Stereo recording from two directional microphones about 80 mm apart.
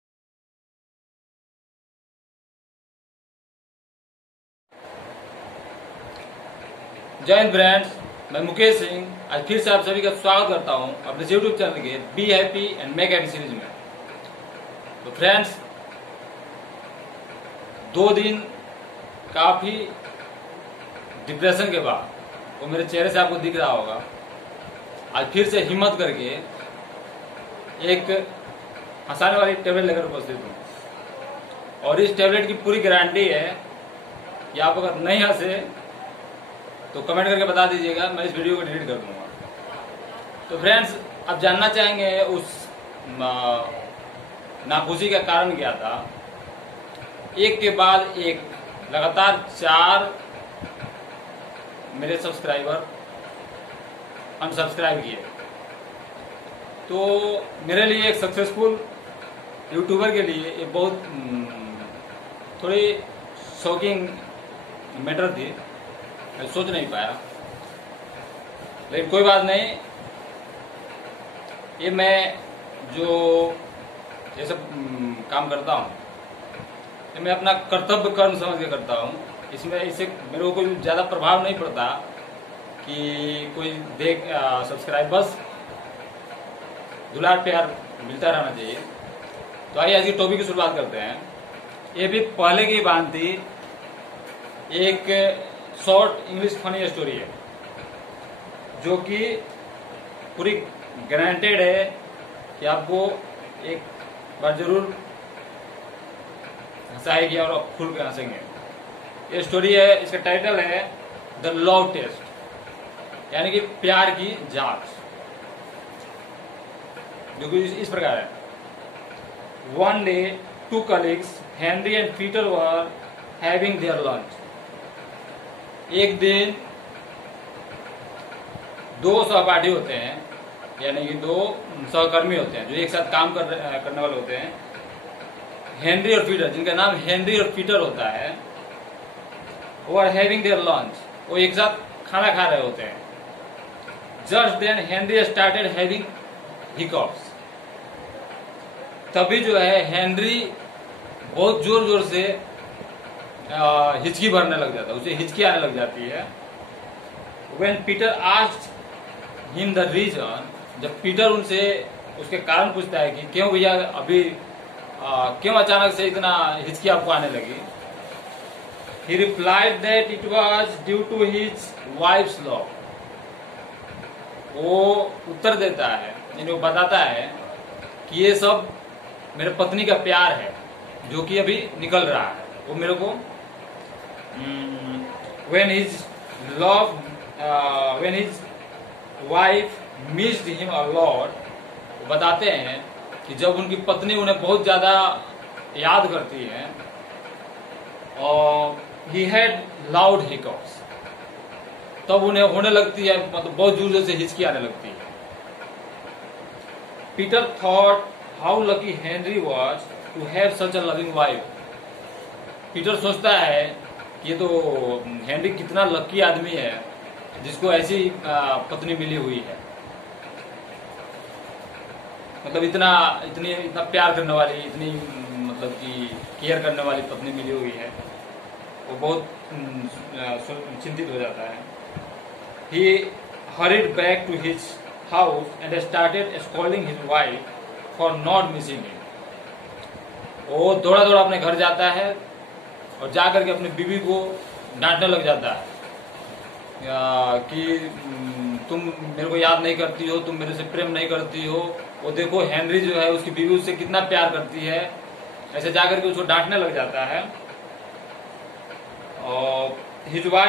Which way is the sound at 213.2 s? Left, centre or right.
Centre.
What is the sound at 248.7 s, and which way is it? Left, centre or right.
A man's voice, centre.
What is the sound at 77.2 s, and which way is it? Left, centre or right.
Speech, centre.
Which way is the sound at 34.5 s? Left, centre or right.
Centre.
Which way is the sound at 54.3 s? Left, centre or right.
Centre.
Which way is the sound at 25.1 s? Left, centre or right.
Centre.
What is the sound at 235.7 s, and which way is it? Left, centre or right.
Speech, centre.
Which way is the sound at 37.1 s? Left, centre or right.
Centre.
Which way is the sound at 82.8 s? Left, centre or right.
Centre.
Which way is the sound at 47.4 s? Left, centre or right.
Centre.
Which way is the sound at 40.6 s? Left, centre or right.
Centre.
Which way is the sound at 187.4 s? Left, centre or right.
Centre.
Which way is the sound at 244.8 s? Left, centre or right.
Centre.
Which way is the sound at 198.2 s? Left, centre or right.
Centre.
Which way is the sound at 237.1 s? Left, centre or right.
Centre.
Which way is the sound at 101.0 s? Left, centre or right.
Centre.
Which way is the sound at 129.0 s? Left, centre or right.
Centre.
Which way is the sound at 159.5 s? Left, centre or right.
Centre.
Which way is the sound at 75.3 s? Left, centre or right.
Centre.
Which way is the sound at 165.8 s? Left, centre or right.
Centre.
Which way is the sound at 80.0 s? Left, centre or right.
Centre.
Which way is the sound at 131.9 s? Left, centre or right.
Centre.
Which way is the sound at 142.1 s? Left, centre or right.
Centre.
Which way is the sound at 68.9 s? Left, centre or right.
Centre.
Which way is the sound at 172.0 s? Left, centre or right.
Centre.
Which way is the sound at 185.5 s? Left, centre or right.
Centre.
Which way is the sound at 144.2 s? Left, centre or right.
Centre.